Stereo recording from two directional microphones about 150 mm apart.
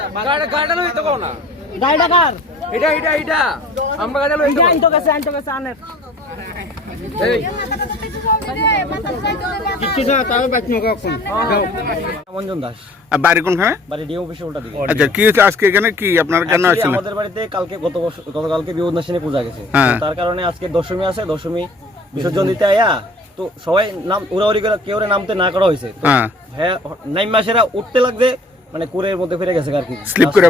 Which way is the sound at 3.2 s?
Centre (ahead or behind).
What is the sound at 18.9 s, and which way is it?
A man's voice, 35° right (ahead or behind).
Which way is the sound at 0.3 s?
35° right (ahead or behind).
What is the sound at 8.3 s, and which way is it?
Speech, 90° left.